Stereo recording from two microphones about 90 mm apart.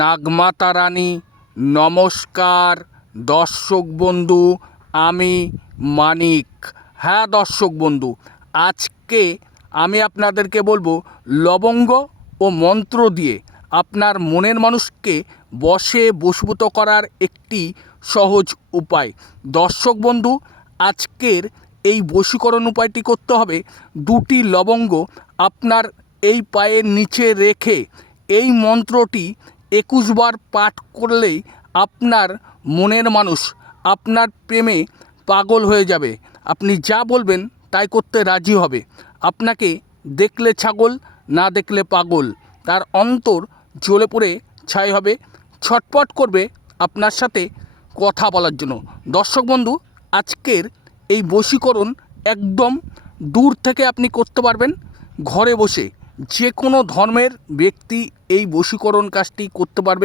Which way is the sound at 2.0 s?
65° left (ahead or behind).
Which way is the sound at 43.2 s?
65° left (ahead or behind).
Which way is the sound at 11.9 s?
70° left (ahead or behind).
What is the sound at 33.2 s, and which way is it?
Speech, 65° left (ahead or behind).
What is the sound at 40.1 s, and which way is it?
Speech, 60° left (ahead or behind).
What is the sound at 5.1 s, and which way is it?
Speech, 65° left (ahead or behind).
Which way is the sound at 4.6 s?
75° left (ahead or behind).